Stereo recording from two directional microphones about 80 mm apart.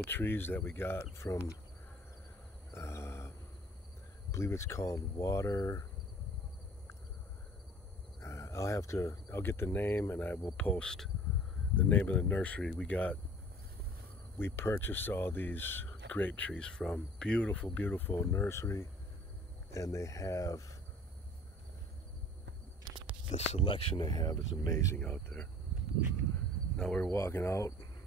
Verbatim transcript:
trees that we got from uh, I believe it's called Water. uh, I'll have to I'll get the name and I will post the name of the nursery we got. We purchased all these grape trees from. Beautiful, beautiful nursery, and they have the selection they have is amazing out there. Now we're walking out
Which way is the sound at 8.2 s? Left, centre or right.
Left.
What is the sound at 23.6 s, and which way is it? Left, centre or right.
Speech, left.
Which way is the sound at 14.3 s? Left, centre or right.
Left.